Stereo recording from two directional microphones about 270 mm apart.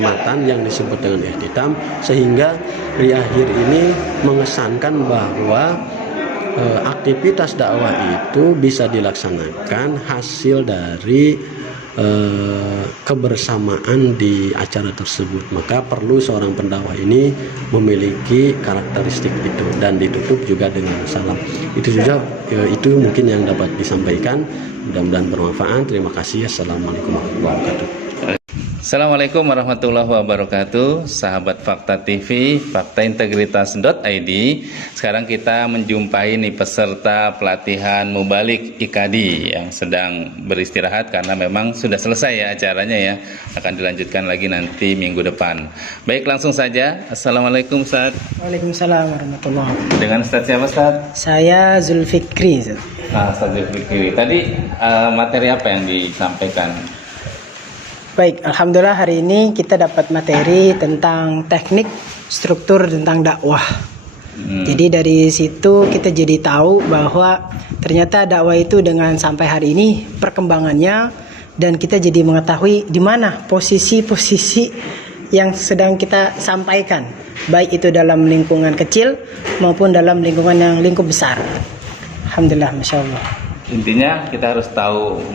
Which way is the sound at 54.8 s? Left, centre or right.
Centre.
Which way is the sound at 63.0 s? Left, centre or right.
Right.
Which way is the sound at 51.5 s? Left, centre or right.
Right.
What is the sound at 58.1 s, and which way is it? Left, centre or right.
A woman's voice, right.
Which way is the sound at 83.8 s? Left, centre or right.
Centre.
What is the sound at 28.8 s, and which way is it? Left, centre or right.
A man's voice, right.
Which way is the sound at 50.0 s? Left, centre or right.
Centre.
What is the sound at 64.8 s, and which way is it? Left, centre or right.
Speech, right.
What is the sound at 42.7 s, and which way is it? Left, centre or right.
A man's voice, right.